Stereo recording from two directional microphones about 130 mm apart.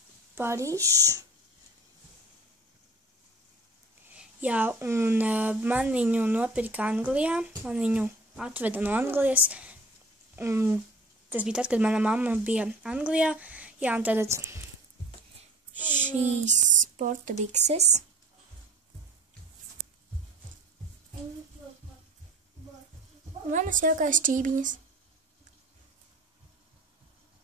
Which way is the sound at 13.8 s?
10° right (ahead or behind).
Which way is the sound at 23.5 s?
85° right.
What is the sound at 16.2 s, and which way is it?
Speech, 70° right (ahead or behind).